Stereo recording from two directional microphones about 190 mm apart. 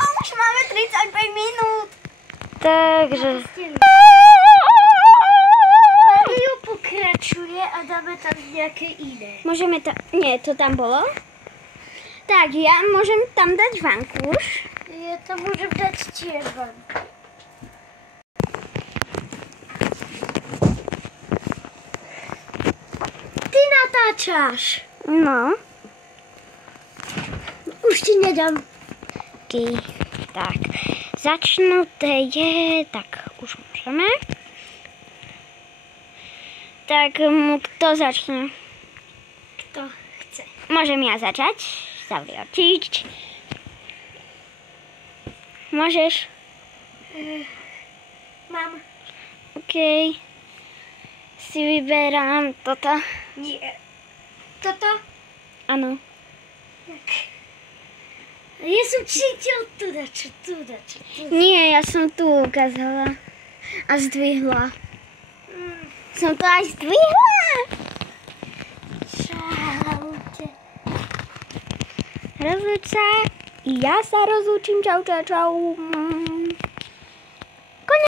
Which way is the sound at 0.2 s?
5° right (ahead or behind).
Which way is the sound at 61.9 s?
70° right (ahead or behind).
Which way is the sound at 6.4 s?
20° right (ahead or behind).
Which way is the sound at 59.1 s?
35° right (ahead or behind).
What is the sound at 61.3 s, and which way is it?
A child's voice, 45° right (ahead or behind).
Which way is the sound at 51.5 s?
20° right (ahead or behind).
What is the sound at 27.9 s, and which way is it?
Speech, 15° left (ahead or behind).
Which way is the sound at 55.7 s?
25° right (ahead or behind).